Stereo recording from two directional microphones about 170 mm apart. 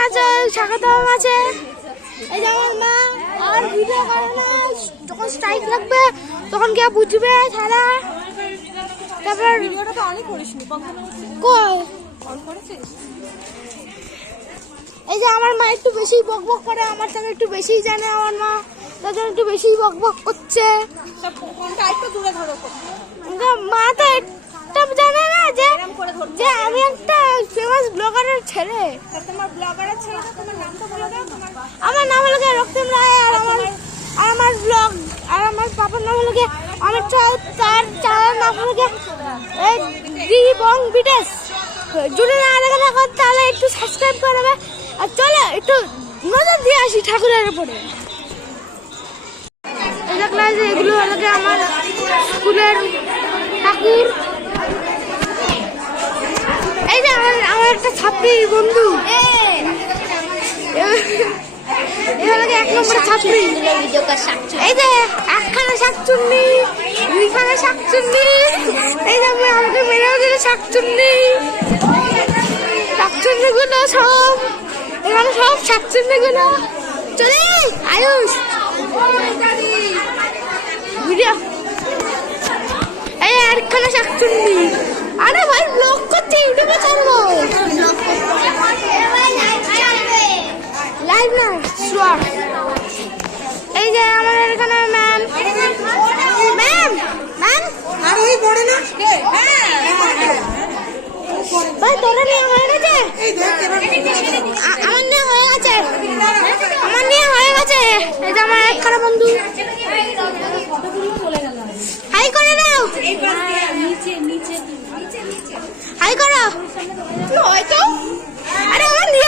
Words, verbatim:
আচ্ছা স্বাগত আছে এই যে আমার মা আর ভিডিও করে না যখন স্ট্রাইক লাগবে তখন কে বুঝবে সারা তারপর ভিডিওটা তো অনেক করিসনি কই অন করেছিস এই যে আমার মা একটু বেশি বকবক করে আমার থেকে একটু বেশি জানে আমার মা তার জন্য একটু বেশি বকবক করছে ফোনটা একটু দূরে ধরো মা তো এটা জানে না যে যে আমি একটা ফেমাস ব্লগারের ছেলে তোমার ব্লগারের ছেলে তোমার নামটা বলে দাও তোমার আমার নাম হলো রক্তিম রায় আর আমার আর আমার ব্লগ আর আমার পাপার নাম হলো অমিত রায় তার চ্যানেলের নাম হলো এই দি বং বিটেস যদি না দেখে থাকো তাহলে একটু সাবস্ক্রাইব করবে আর চলো একটু নজর দিয়ে আসি ঠাকুরের উপরে এটা ক্লাসে এগুলো হলো আমার স্কুলের ঠাকুর এই যে আমার আমার একটা ছাত্রী বন্ধু এক নম্বর ছাত্রী এই যে একখানা শাকচুন্নি দুইখানা শাকচুন্নি এই যে আমি আমাকে মেরেও দিলে শাকচুন্নি শাকচুন্নি গুলো সব এখানে সব শাকচুন্নি গুলো চলে আয়ুষ ভিডিও এই আরেকখানা শাকচুন্নি আরে ভাই ব্লগ করতে ইউটিউবে ছাড়বো লাইভ না শর্ট এই যে আমাদের এখানে ম্যাম ম্যাম ম্যাম আর ওই পড়ে না ভাই তোরা নিয়ে হয়ে গেছে আমার নিয়ে হয়ে গেছে আমার নিয়ে হয়ে গেছে এই যে আমার একখানা বন্ধু হাই করে দাও নিচে নিচে হাই করো হয়তো আরে আমার নিয়ে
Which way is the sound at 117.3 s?
45° right (ahead or behind).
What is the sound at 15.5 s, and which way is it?
Speech, 30° right (ahead or behind).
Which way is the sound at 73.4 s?
10° left (ahead or behind).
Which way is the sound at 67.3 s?
Centre (ahead or behind).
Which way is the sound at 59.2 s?
25° left (ahead or behind).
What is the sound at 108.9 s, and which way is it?
Speech, 20° right (ahead or behind).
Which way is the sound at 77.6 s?
15° right (ahead or behind).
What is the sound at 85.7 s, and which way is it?
Speech, 30° right (ahead or behind).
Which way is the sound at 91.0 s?
15° left (ahead or behind).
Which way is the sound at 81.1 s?
5° right (ahead or behind).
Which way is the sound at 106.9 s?
5° left (ahead or behind).